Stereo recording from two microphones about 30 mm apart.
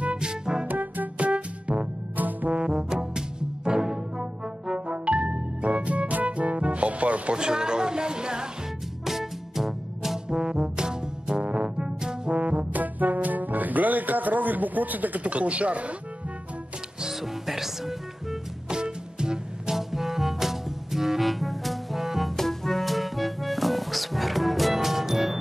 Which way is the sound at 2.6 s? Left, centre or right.
Right.